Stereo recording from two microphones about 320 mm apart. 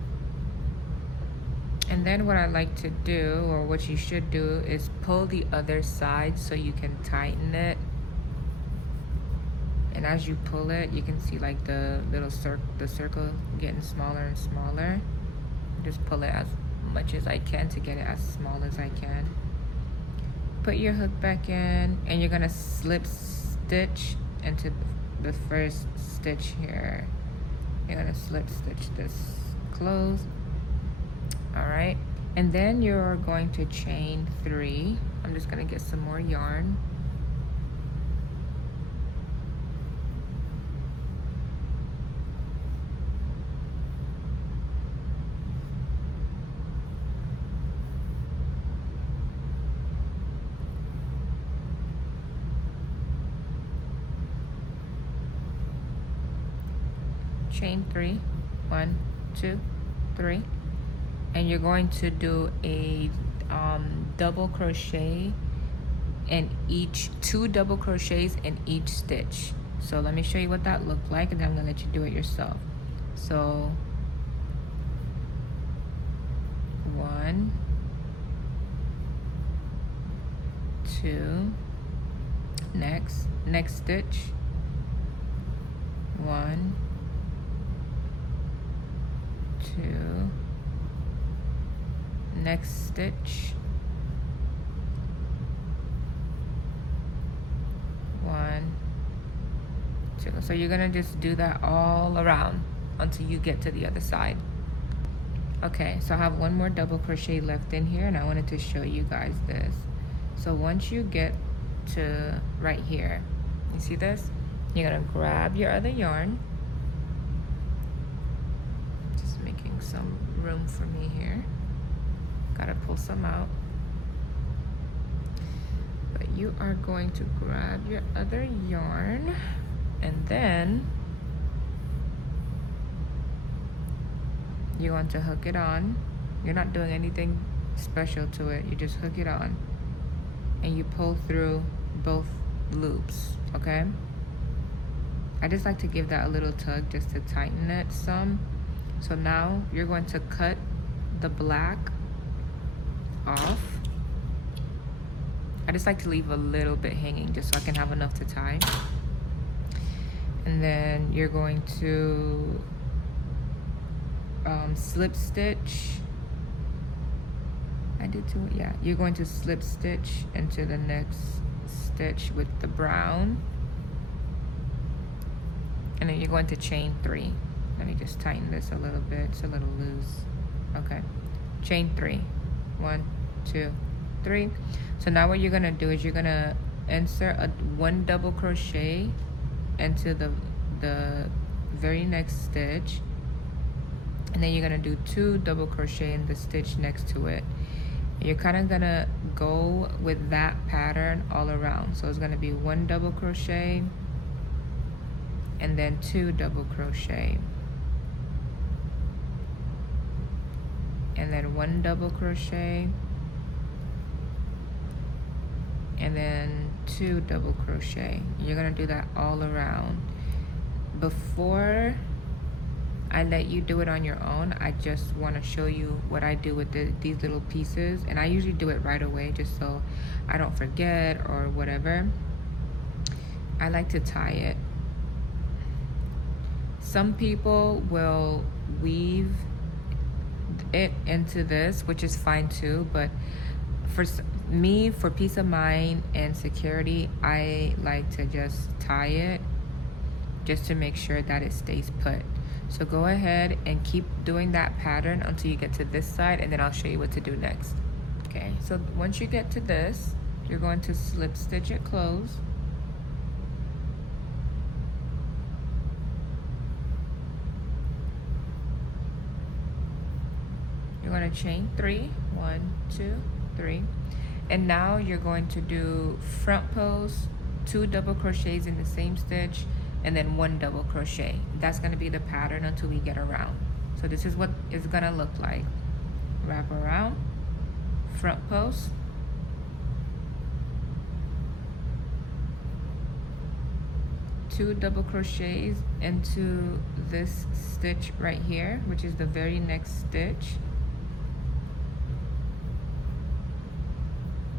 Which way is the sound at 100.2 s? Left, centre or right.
Left.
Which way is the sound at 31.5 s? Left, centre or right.
Left.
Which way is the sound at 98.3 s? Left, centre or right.
Left.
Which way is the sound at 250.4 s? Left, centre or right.
Left.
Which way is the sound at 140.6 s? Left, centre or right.
Left.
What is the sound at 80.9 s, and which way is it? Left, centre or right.
Speech, left.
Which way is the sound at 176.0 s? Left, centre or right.
Left.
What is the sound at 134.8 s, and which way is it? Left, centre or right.
Speech, left.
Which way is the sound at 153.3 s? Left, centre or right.
Left.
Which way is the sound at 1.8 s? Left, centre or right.
Left.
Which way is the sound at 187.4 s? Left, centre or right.
Left.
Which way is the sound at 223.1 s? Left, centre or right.
Left.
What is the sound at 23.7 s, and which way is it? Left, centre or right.
Speech, left.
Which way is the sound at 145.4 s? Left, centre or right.
Left.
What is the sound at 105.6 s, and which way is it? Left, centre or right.
A woman's voice, left.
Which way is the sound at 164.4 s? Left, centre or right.
Left.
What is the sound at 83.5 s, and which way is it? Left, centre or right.
Speech, left.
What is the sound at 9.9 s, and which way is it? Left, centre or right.
Speech, left.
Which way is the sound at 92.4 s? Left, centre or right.
Left.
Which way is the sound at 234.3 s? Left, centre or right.
Left.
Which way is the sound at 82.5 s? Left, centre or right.
Left.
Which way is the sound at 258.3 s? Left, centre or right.
Left.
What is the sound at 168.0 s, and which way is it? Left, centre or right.
Speech, left.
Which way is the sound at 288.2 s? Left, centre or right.
Left.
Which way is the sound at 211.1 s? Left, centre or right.
Left.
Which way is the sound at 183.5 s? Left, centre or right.
Left.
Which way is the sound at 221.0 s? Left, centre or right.
Left.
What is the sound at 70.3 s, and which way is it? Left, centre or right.
Speech, left.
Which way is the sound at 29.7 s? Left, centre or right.
Left.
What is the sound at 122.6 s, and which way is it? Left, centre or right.
Speech, left.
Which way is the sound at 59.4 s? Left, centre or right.
Left.